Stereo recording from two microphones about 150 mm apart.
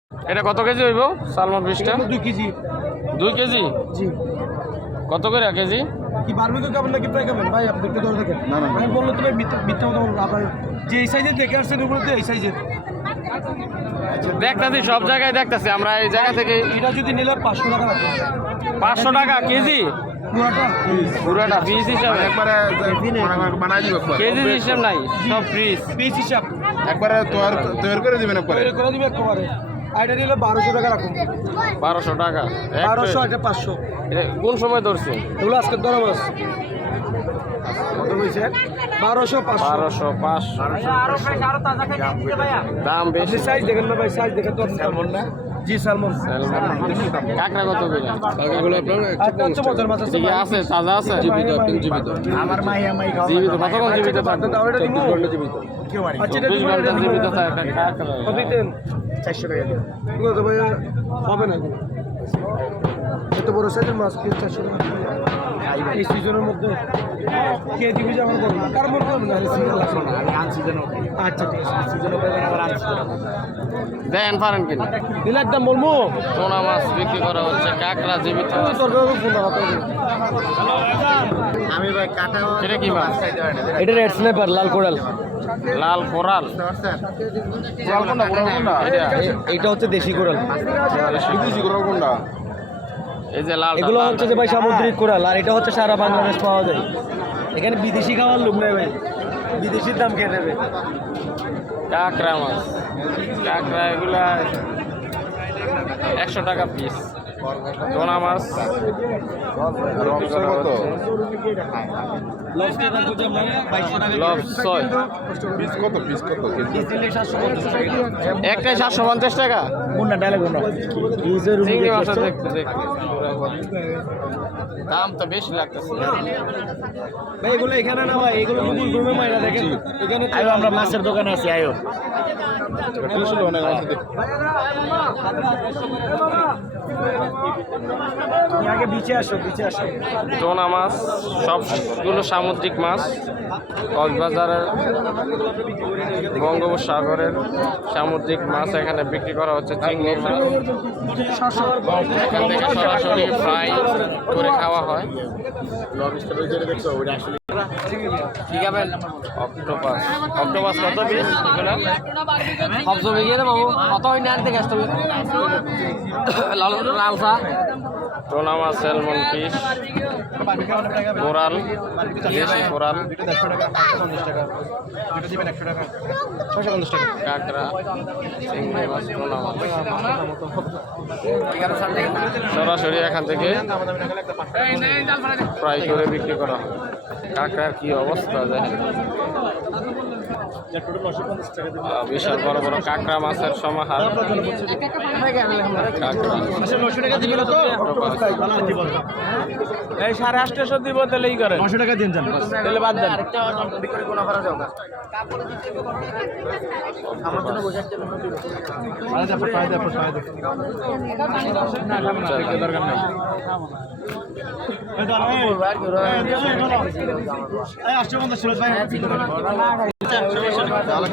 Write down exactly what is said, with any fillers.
এটা কত কেজি হইব সালমন ফিশটা? দুই কেজি। দুই কেজি? জি। কত করে কেজি? কি বারবিকিউ খাবেন নাকি ফ্রাই খাবেন ভাই? আপনি একটু ধরে থাকেন। না না আমি বললো তুমি মিথ্যা কথা বলবো। আপনার যে এই সাইজের দেখে আসছেন ওগুলো তো এই সাইজের দেখতেছি, সব জায়গায় দেখতেছি আমরা এই জায়গা থেকে। এটা যদি নিলে পাঁচশো টাকা লাগবে। পাঁচশো টাকা কেজি? পুরাটা পুরাটা পিস হিসাবে একবারে বানাই দিব। কেজি সিস্টেম নাই, সব পিস পিস হিসাব একবারে তৈরি তৈরি করে দিবেন। একবারে তৈরি করে দিবেন একবারে। আইটা নিলে বারোশো টাকা রাখুন। বারোশো টাকা? বারোশো এটা পাঁচশো। কোন সময় ধরছে এগুলো? আজকে ধরা মাছ বারোশো বারোশো পাঁচশো দাম বেশি। সাইজ দেখেন না ভাই, সাইজ দেখেন তো। সালমন না? জি সালমন। কাঁকড়া কত করে? কাঁকড়াগুলো আপনার মজার মাছ আছে, আছে তাজা আছে, জীবিত একদম জীবিত। আমার মাই মাই খাওয়া জীবিত। কতক্ষণ জীবিত থাকবে? ওটা দিব জীবিত। কেউ আরে আচ্ছা চব্বিশ ঘন্টা জীবিত থাকে কাঁকড়া। কত দিতেন? চারশো টাকা দিন। কত ভাই হবে না? এত বড় সাইজের মাছ কি চারশো টাকা? এই সিজনের মধ্যে কেজি বুঝে আমার বলুন। কার মনে করবেন না সিজন লাগছে না, আমি আন সিজনও। আচ্ছা ঠিক আছে, সিজনও পাবেন আবার আন সিজন দেন পারেন কিনা? দিলে একদম বলবো। সোনা মাছ বিক্রি করা হচ্ছে, কাঁকড়া জীবিত। আমি ভাই কাটা। এটা কি মাছ? এটা রেড স্ন্যাপার, লাল কোরাল। লাল কোরাল? কোরাল কোনটা? কোরাল কোনটা? এটা হচ্ছে দেশি কোরাল। দেশি কোরাল কোনটা? এই যে লাল, এগুলো হচ্ছে যে ভাই সামুদ্রিক কোরাল। আর এটা হচ্ছে সারা বাংলাদেশ পাওয়া যায়। এখানে বিদেশি খাওয়ার লোক নেই ভাই, বিদেশির দাম খেয়ে নেবে। কাঁকড়া মাছ, কাঁকড়া এগুলা একশো টাকা পিস। টোনা মাছ একটাই সাতশো পঞ্চাশ টাকা। দাম তো বেশি লাগতেছে এগুলো এখানে না ভাই, এগুলো ঘুরবে মাইরা দেখেন। এখানে আমরা মাছের দোকানে আছি। আয়ো আগে বিচে আসো, বিচে আসো। টোনা মাছ সবগুলো সামুদ্রিক মাছ, কক্সবাজারের বঙ্গোপসাগরের সামুদ্রিক মাছ এখানে বিক্রি করা হচ্ছে। চিংড়ি মাছ এখান থেকে সরাসরি ফ্রাই করে খাওয়া হয়। ঠিক আছে, অক্টোপাস অক্টোপাস কত পিস? সবশো বিঘে না বাবু, কত হয় না থেকে আসতে লাল লালসা। টোনা মাছ, স্যালমন ফিশ, কোরাল, দেশি কোরাল, কাঁকড়া, চিংড়ি মাছ, টোনা মাছ সরাসরি এখান থেকে ফ্রাই করে বিক্রি করা হয়। কাঁকড়ার কি অবস্থা দেখেন, বিশাল বড় বড় কাঁকড়া মাছের সমাহার। এই সাড়ে আটশো দিব তাহলেই করে নশো টাকা দিন যান, তাহলে বাদ দেন। দরকার নেই।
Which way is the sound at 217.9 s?
45° right (ahead or behind).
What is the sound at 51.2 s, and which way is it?
Speech, 45° right (ahead or behind).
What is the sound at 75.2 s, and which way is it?
Speech, 45° right (ahead or behind).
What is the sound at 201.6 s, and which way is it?
Speech, 55° right (ahead or behind).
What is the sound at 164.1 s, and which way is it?
Speech, 60° right (ahead or behind).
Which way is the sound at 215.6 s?
Centre (ahead or behind).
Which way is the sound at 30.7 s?
20° right (ahead or behind).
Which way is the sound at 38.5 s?
30° right (ahead or behind).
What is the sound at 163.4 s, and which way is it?
Speech, 45° right (ahead or behind).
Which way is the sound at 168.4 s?
Centre (ahead or behind).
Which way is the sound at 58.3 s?
20° right (ahead or behind).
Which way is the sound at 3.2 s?
25° right (ahead or behind).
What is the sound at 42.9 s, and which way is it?
A man's voice, 20° right (ahead or behind).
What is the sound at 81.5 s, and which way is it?
Speech, 5° right (ahead or behind).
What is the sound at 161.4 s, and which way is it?
Speech, 25° right (ahead or behind).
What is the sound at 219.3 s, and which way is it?
Speech, 30° right (ahead or behind).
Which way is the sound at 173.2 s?
40° left (ahead or behind).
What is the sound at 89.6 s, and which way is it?
A man's voice, 25° right (ahead or behind).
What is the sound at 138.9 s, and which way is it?
Speech, 10° left (ahead or behind).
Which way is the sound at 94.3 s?
25° right (ahead or behind).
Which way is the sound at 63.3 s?
25° right (ahead or behind).